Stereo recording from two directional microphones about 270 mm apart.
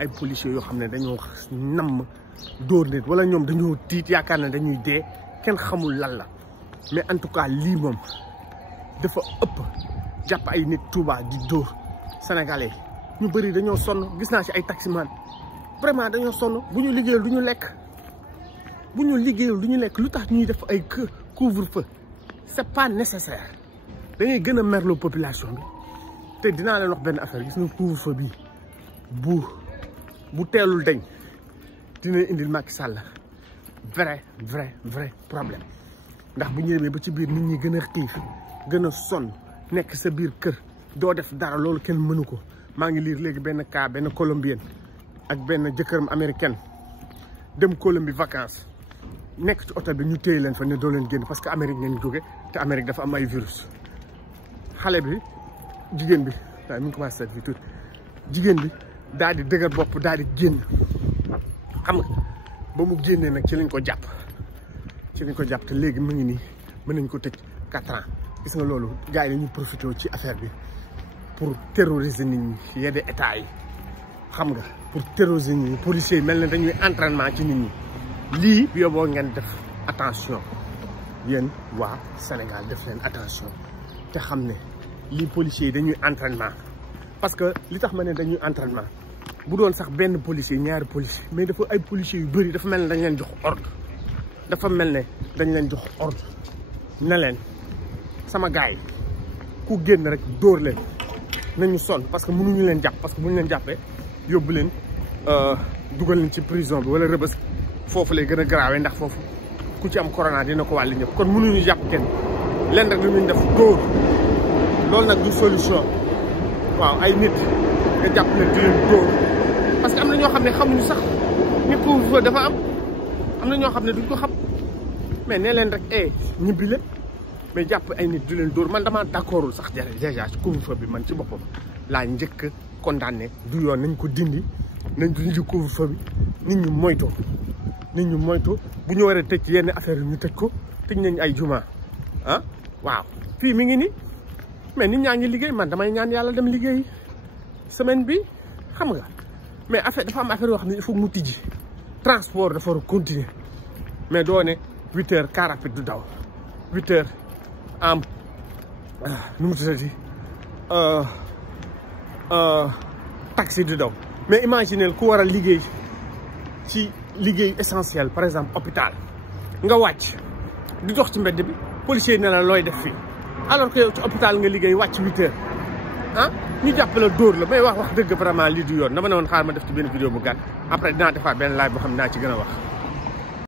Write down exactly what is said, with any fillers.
ay policiers yoo xam ne dañoo namm dóor nit wala ñoom dañoo tiit yaakaar ne dañuy dee kenn xamul lan la mais en tout cas lii moom dafa ëpp jàpp ay nit Touba di dóor sénégalais ñu bëri dañoo sonn gis naa ci ay taximan vraiment dañoo sonn bu ñu liggéeyal du ñu lekk bu ñu liggéeyal du ñu lekk lu tax ñuy def ay couvre-feu c'est pas nécessaire da ngay gën a merloo population bi te dinaa leen wax benn affaire gis nga couvre-feu bii bu bu teelul dañ dina indil Macky Sall vrai vrai vrai problème ndax bu ñu demee ba ci biir nit ñi gën a xiif gën a sonn nekk sa biir kër doo def dara loolu kenn mënu ko maa ngi liir léegi benn cas benn colombienne ak benn jëkkëram américaine dem Colombie vacances nekk ci hôtel bi ñu téye leen fa ne doo leen génn parce que Amérique ngeen jóge te Amérique dafa am ay virus xale bi jigéen bi waaye mi ngi commencé set fii tuuti jigéen bi daal di dëgër bopp daal di génn xam nga ba mu génnee nag ci lañ ko jàpp ci lañ ko jàpp te léegi mu ngi nii mën nañ ko tëj quatre ans gis nga loolu gars yi dañuy profité ci affaire bi pour terroriser nit ñi yedde état yi xam nga pour terroriser nit ñi policiers yi mel ne dañuy entraînement ci nit ñi lii yóbboo ngeen def attention yéen waa Sénégal def leen attention te xam ne lii policiers yi dañuy entraînement parce que li tax ma ne dañuy entraînement bu doon sax benn policier ñaari policier mais dafa ay policiers yu bëri dafa mel ne dañ leen jox ordre dafa mel ne dañ leen jox ordre ne leen sama gars yi ku génn rek dóor leen nañu sonn parce que mënuñu leen jàpp parce que bu ñu leen jàppee yóbbu leen dugal leen ci prison bi wala rëbës foofu lay gën a garaawee ndax foofu ku ci am corona dina ko wàlli ñëpp kon mënuñu jàpp kenn leen rek lu ñu def dóor loolu nag du solution waaw ay nit nga jàpp ne di leen dóor parce que am na ñoo xam ne xamuñu sax ni couvre-feu dafa am am na ñoo xam ne duñ ko xam mais nee leen rek eh ñibbi leen mais jàpp ay nit di leen dóor man damaa d'accordul sax déjà ci couvre-feu bi man ci boppam laa njëkk condamné du yoon nañ ko dindi nañ ko dindi couvre-feu bi nit ñu moytu nit ñu moytu bu ñu war a tëj yenn affaire yi ñu tëj ko tëj nañ ay juma ah waaw fii mi ngi ni mais nit ñaa ngi liggéey man damay ñaan yàlla dem liggéey semaine bi xam nga mais affaire dafa am affaire yoo xam ne il faut mu tijji transport dafa war a continuer mais doo ne huit heures car rapide du daw huit heures am nu mu tuddati taxi du daw mais imaginez ku war a liggéey ci liggéey essentiel par exemple hôpital nga wàcc di dox ci mbedd bi policier ne la looy def fii alors que yow ci hôpital nga liggéey wàcc huit heures ah ñu jàpp la dóor la mais wax wax dëgg vraiment lii du yoon dama ne woon xaar ma def ci benn vidéo bu gàtt après dinaa defaat benn live boo xam ne naa ci gën a wax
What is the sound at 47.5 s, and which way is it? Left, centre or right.
Speech, centre.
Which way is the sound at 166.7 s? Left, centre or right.
Centre.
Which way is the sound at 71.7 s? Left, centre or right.
Centre.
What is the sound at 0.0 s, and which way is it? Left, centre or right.
Speech, centre.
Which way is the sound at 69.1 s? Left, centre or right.
Centre.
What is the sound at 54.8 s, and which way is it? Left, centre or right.
Speech, centre.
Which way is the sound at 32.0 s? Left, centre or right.
Centre.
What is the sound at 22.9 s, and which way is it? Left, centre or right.
Speech, centre.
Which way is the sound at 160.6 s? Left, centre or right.
Centre.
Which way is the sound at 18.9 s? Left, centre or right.
Centre.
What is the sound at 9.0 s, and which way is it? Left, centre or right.
Speech, centre.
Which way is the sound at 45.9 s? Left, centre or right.
Centre.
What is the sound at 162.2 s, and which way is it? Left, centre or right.
Speech, centre.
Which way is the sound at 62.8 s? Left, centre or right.
Centre.